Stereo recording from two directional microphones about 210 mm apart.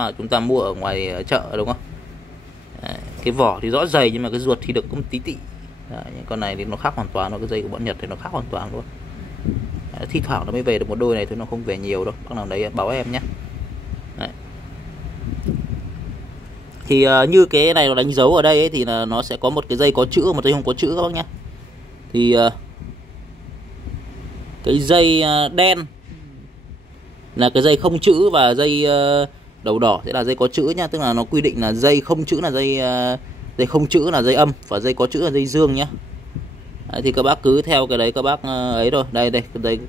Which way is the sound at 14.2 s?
5° right (ahead or behind).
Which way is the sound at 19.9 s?
15° right (ahead or behind).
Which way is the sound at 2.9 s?
5° right (ahead or behind).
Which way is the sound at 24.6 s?
25° right (ahead or behind).